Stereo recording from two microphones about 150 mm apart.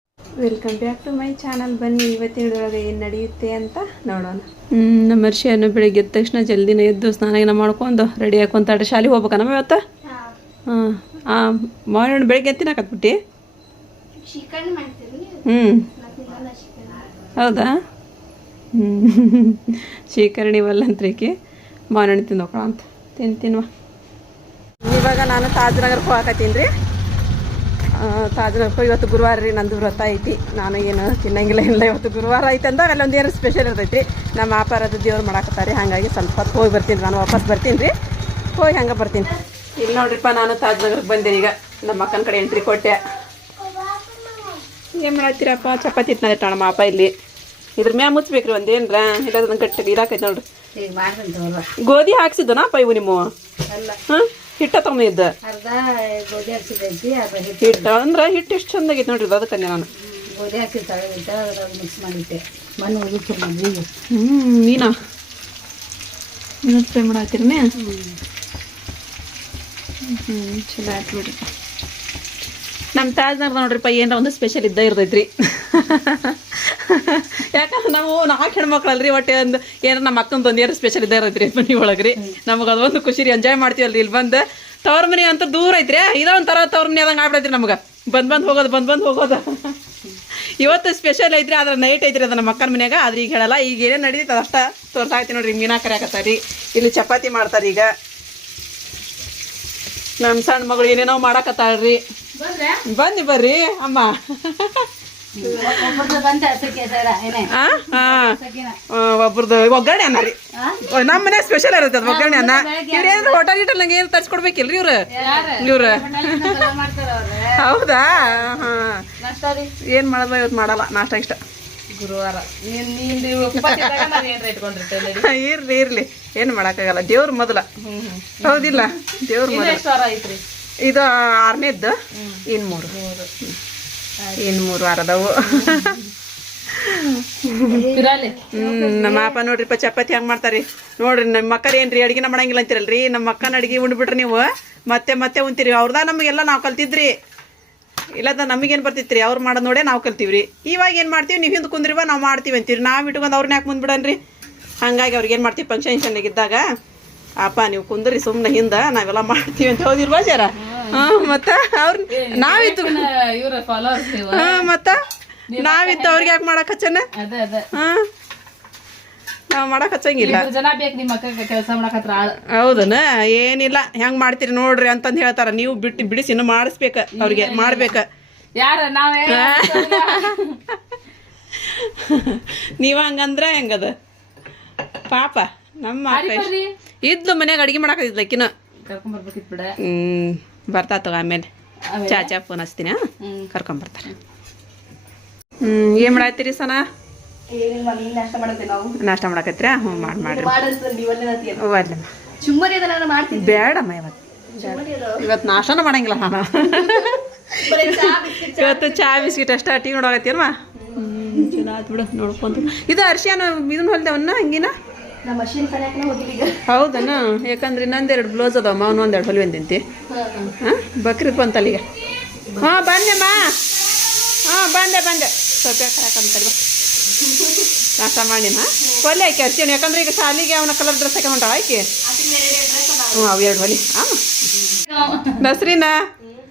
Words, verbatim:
Welcome back to my channel. ಬನ್ನಿ ಇವತ್ತಿನ ವಿಡಿಯೋಗೆ ಏನು ನಡೆಯುತ್ತೆ ಅಂತ ನೋಡೋಣ. ನಮ್ಮ ವರ್ಷಿಯನ್ನು ಬೆಳಿಗ್ಗೆ ಎದ್ದ ತಕ್ಷಣ ಜಲ್ದಿನ ಎದ್ದು ಸ್ನಾನ ಏನ ಮಾಡ್ಕೊಂಡು ರೆಡಿ ಹಾಕೊಂತಾಳೆ. ಶಾಲೆಗೆ ಹೋಗ್ಬೇಕಾ ನಮ್ಮ ಇವತ್ತು? ಹಾಂ ಹಾಂ ಮಾವಿನ ಬೆಳಿಗ್ಗೆ ಎತ್ತಿನಾಕತ್ಬಿಟ್ಟು ಹ್ಞೂ ಹೌದಾ? ಹ್ಞೂ ಶೀಕರಣಿ ಒಲ್ಲಂತ್ರಿಕೆ ಮಾವಿನ ತಿಂದು ಹೋಗೋಣ ಅಂತ ತಿನ್ ತಿನ್ನುವ. ಇವಾಗ ನಾನು ತಾಜನಗರಕ್ಕೆ ಹೋಗಕತ್ತೀನಿ ರೀ. ತಾಜನಗರಕ್ಕೆ ಇವತ್ತು ಗುರುವಾರ ರೀ, ನಂದು ವ್ರತ ಐತಿ. ನಾನು ಏನು ತಿನ್ನಂಗಿಲ್ಲ ಇಲ್ಲ. ಇವತ್ತು ಗುರುವಾರ ಐತೆ ಅಂದಾಗ ಅಲ್ಲೊಂದು ಏನು ಸ್ಪೆಷಲ್ ಇರ್ತೈತಿ ರೀ. ನಮ್ಮ ಆಪಾರದ ದೇವ್ರು ಮಾಡಾಕತ್ತಾರೆ, ಹಾಗಾಗಿ ಸ್ವಲ್ಪ ಹೊತ್ತು ಹೋಗಿ ಬರ್ತೀನಿ. ನಾನು ವಾಪಸ್ ಬರ್ತೀನಿ ರೀ, ಹೋಗಿ ಹಂಗೆ ಬರ್ತೀನಿ. ಇಲ್ಲಿ ನೋಡ್ರಿಪ್ಪ, ನಾನು ತಾಜನಗರಕ್ಕೆ ಬಂದೆ. ಈಗ ನಮ್ಮ ಅಕ್ಕನ ಕಡೆ ಎಂಟ್ರಿ ಕೊಟ್ಟೆ. ಏನು ಮಾಡತ್ತೀರಪ್ಪ? ಚಪಾತಿ ಇಟ್ಟು ಇಟ್ಟ ನಮ್ಮ ಅಪ್ಪ ಇಲ್ಲಿ. ಇದ್ರ ಮ್ಯಾ ಮುಚ್ಚಬೇಕ್ರಿ ಒಂದೇನ್ರ ಇಲ್ಲ ಅದನ್ನ ಗಟ್ಟಿಗೆ ಇರಾಕೈತೆ ನೋಡ್ರಿ. ಗೋಧಿ ಹಾಕ್ಸಿದ್ದನಪ್ಪ ಇವು ನಿಮ್ಮ? ಹಾಂ ಹಿಟ್ಟ ತೊಗೊಂಡಿದ್ದ ಹಿಟ್ಟ ಅಂದ್ರೆ ಹಿಟ್ಟು ಎಷ್ಟು ಚಂದಾಗೈತೆ ನೋಡ್ರಿ. ಅದಕ್ಕೆ ನಾನು ಗೋಧಿ ಹಾಕಿರ್ತಾಳೆ ಮಿಕ್ಸ್ ಮಾಡಿದ್ದೆ. ಹ್ಞೂ ಮೀನಾ ಮೀನು ಫ್ರೈ ಮಾಡತ್ತೀರನೇ? ಹ್ಞೂ ಚಲೋ ಆಯ್ತು ಬಿಡ್ರಿ. ನಮ್ಮ ತಾಜ್ನಗರ ನೋಡ್ರಿಪ್ಪ ಏನಾರ ಒಂದು ಸ್ಪೆಷಲ್ ಇದ್ದ ಇರ್ತೈತ್ರಿ. ಯಾಕಂದ್ರೆ ನಾವು ನಾಲ್ಕು ಹೆಣ್ಮಕ್ಳಲ್ರಿ, ಒಟ್ಟೆ ಒಂದು ಏನಾರ ನಮ್ಮ ಅಕ್ಕಂದು ಒಂದು ಏನಾರು ಸ್ಪೆಷಲ್ ಇದ್ದ ಇರ್ತೈತ್ರಿ ಮನೆ ಒಳಗೆ ರೀ. ನಮಗೆ ಅದೊಂದು ಖುಷಿ ರೀ, ಎಂಜಾಯ್ ಮಾಡ್ತೀವಲ್ರಿ. ಇಲ್ಲಿ ಬಂದು ತವ್ರ ಮನೆ ಅಂತ ದೂರ ಐತ್ರಿ, ಇದೋ ಒಂಥರ ತವ್ರ ಮನೆ ಆದಂಗೆ ಆಗ್ಬಿಡೈತ್ರಿ ನಮ್ಗೆ. ಬಂದು ಬಂದು ಹೋಗೋದು ಬಂದು ಬಂದು ಹೋಗೋದು. ಇವತ್ತು ಸ್ಪೆಷಲ್ ಐತ್ರಿ, ಆದ್ರೆ ನೈಟ್ ಐತ್ರಿ ಅದು ನಮ್ಮ ಅಕ್ಕನ ಮನ್ಯಾಗ. ಆದ್ರೆ ಈಗ ಹೇಳಲ್ಲ, ಈಗ ಏನೇನು ನಡೀತದೆ ಅಷ್ಟ ತೋರ್ಸಾಕ್ತೀನಿ ನೋಡ್ರಿ. ಮೀನಾ ಕರಿಯಾಕತ್ತಾರೆ ರೀ, ಇಲ್ಲಿ ಚಪಾತಿ ಮಾಡ್ತಾರೆ. ಈಗ ನಮ್ಮ ಸಣ್ಣ ಮಗಳು ಏನೇನೋ ಮಾಡಾಕತ್ತಾಳ್ರಿ. ಬನ್ನಿ ಬರ್ರಿ ಅಮ್ಮ. ಒಬ್ರದ್ದು ಒಗ್ಗರಣೆ ಅನ್ನ ರೀ. ನಮ್ಮ ಮನ್ಯಾಗ ಸ್ಪೆಷಲ್ ಇರುತ್ತೆ ಅದು ಒಗ್ಗರಣೆ ಅನ್ನ. ಇವ್ರೇನು ಹೋಟೆಲ್ ಗಿಟಲ್ ನಂಗೆ ಏನು ತರ್ಸ್ಕೊಡ್ಬೇಕಿಲ್ರಿ ಇವ್ರು ಇವ್ರು ಹೌದಾ? ಹಾಂ ಏನು ಮಾಡೋದು ಇವತ್ತು ಮಾಡಲ್ಲ ನಾಷ್ಟ ಇಷ್ಟ ಗುರುವಾರ. ಇರ್ಲಿ ಇರ್ಲಿ ಏನು ಮಾಡೋಕ್ಕಾಗಲ್ಲ. ದೇವ್ರ ಮೊದಲ ಹೌದಿಲ್ಲ? ದೇವ್ರ ಮೊದಲ. ಇದು ಆರನೇದ್ದು ಇನ್ನು ಮೂರು ಇನ್ನು ಮೂರು ವಾರದವು. ಹ್ಞೂ ನಮ್ಮ ಅಪ್ಪ ನೋಡ್ರಿಪ್ಪ ಚಪಾತಿ ಹೆಂಗೆ ಮಾಡ್ತಾರೆ ನೋಡ್ರಿ. ನಮ್ಮ ಅಕ್ಕರ ಏನ್ರಿ ಅಡುಗೆನ ಮಾಡಂಗಿಲ್ಲ ಅಂತೀರಲ್ರಿ. ನಮ್ಮ ಅಕ್ಕನ ಅಡುಗೆ ಉಂಡ್ಬಿಟ್ರಿ ನೀವು ಮತ್ತೆ ಮತ್ತೆ ಉಂತೀರಿ. ಅವ್ರದ ನಮಗೆಲ್ಲ ನಾವು ಕಲ್ತಿದ್ರಿ. ಇಲ್ಲದ ನಮಗೇನು ಬರ್ತಿತ್ರಿ, ಅವ್ರು ಮಾಡೋದು ನೋಡೇ ನಾವು ಕಲ್ತೀವ್ರಿ. ಇವಾಗ ಏನು ಮಾಡ್ತೀವಿ, ನೀವು ಹಿಂದೆ ಕುಂದ್ರಿವ ನಾವು ಮಾಡ್ತೀವಿ ಅಂತೀವಿ. ನಾವು ಇಟ್ಕೊಂಡು ಅವ್ರನ್ನ ಯಾಕೆ ಮುಂದ್ಬಿಡನ್ರಿ. ಹಾಗಾಗಿ ಅವ್ರಿಗೆ ಏನು ಮಾಡ್ತೀವಿ, ಫಂಕ್ಷನ್ಗಿದ್ದಾಗ ಅಪ್ಪ ನೀವು ಕುಂದ್ರಿ ಸುಮ್ಮನೆ ಹಿಂದೆ ನಾವೆಲ್ಲ ಮಾಡ್ತೀವಿ ಅಂತ ಹೋದಿಲ್ವಾ ಜರ? ಹಾಂ ಮತ್ತೆ ಅವ್ರ ನಾವಿತ್ತು ಹಾಂ ಮತ್ತೆ ನಾವಿತ್ತು ಅವ್ರಿಗೆ ಯಾಕೆ ಮಾಡಕ್ ಹಚ್ಚನ? ಹಾಂ ನಾವು ಮಾಡಕ್ ಹಚ್ಚಂಗಿಲ್ಲ. ಹೌದನ? ಏನಿಲ್ಲ ಹೆಂಗ್ ಮಾಡ್ತೀರಿ ನೋಡ್ರಿ ಅಂತಂದು ಹೇಳ್ತಾರ. ನೀವು ಬಿಟ್ಟು ಬಿಡಿಸಿ ಇನ್ನು ಮಾಡಿಸ್ಬೇಕ, ಅವ್ರಿಗೆ ಮಾಡ್ಬೇಕ. ನೀವ ಹಂಗಂದ್ರ ಹೆಂಗದ ಪಾಪ. ನಮ್ಮ ಇದ್ಲು ಮನ್ಯಾಗ ಅಡಿಗೆ ಮಾಡಾಕತ್ತಿದ್ಲ ಆಕಿನ. ಹ್ಮ್ ಬರ್ತಾತ ಆಮೇಲೆ ಚಾಚಾ ಫೋನ್ ಹಚ್ತೀನಿ, ಕರ್ಕೊಂಬರ್ತಾರೆ. ಹ್ಮ್ ಏನ್ ಮಾಡತ್ತೀರಿ ಸನ? ನಾಷ್ಟ ಮಾಡಕತ್ರ? ಹ್ಞೂ ಮಾಡಿ ಮಾಡ್ರಿ. ಬೇಡಮ್ಮ ಇವತ್ತು ಇವತ್ತು ನಾಷ್ಟನೂ ಮಾಡಂಗಿಲ್ಲ ನಾನು. ಇವತ್ತು ಚಾ ಬಿಸ್ಕಿಟ್ ಅಷ್ಟ ಟೀ ನೋಡಾಕತ್ತೀನಮ್ಮ. ಹ್ಞೂ ಚಲೋ ಆಯ್ತು ಬಿಡು ನೋಡ್ಕೊಂತ. ಇದು ಅರ್ಶಿಯಾನ ಇದನ್ನ ಹೊಲ್ದೇವನ್ನ ಹಂಗಿನ? ಹೌದನ? ಯಾಕಂದ್ರೆ ಇನ್ನೊಂದೆರಡು ಬ್ಲೌಸ್ ಅದಾವಮ್ಮ, ಅವನು ಒಂದೆರಡು ಹೊಲಿ ಒಂದಿಂತಿ. ಹಾಂ ಬಕ್ರೀದ್ ಬಂತಲ್ಲ ಈಗ. ಹಾಂ ಬಂದೆಮ್ಮ. ಹಾಂ ಬಂದೆ ಬಂದೆ ಸ್ವಲ್ಪ ಯಾಕಂತಾರೆ ಬಾ ನಾಷ್ಟ ಮಾಡಿನ ಹೊಲಿ ಆಯ್ಕೆ ಅರ್ಶಿಯನ್. ಯಾಕಂದ್ರೆ ಈಗ ಶಾಲಿಗೆ ಅವನ ಕಲರ್ ಡ್ರೆಸ್ ಹಾಕಿ ಹೊಂಟಾಳ ಆಯ್ಕೆ. ಹ್ಞೂ ಅವು ಎರಡು ಹೊಲಿ. ಹಾಂ ನಸ್ರಿನ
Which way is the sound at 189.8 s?
35° left (ahead or behind).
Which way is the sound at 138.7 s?
5° left (ahead or behind).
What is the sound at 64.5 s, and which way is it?
Speech, centre (ahead or behind).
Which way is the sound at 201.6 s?
15° left (ahead or behind).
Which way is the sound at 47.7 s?
10° left (ahead or behind).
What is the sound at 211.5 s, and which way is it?
Speech, 50° left (ahead or behind).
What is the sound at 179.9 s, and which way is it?
Speech, 20° left (ahead or behind).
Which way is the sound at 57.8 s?
5° left (ahead or behind).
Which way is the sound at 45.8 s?
10° left (ahead or behind).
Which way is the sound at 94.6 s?
15° left (ahead or behind).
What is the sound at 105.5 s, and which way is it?
A woman's voice, 30° left (ahead or behind).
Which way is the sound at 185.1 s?
45° left (ahead or behind).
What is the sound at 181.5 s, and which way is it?
Speech, 50° left (ahead or behind).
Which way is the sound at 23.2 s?
15° right (ahead or behind).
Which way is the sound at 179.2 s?
35° left (ahead or behind).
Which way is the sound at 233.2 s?
5° left (ahead or behind).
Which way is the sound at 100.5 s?
35° left (ahead or behind).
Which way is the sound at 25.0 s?
15° left (ahead or behind).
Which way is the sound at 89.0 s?
50° left (ahead or behind).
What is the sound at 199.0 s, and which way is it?
Speech, 10° left (ahead or behind).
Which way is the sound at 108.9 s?
15° left (ahead or behind).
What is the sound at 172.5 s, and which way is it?
A woman's voice, 30° left (ahead or behind).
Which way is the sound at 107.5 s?
30° left (ahead or behind).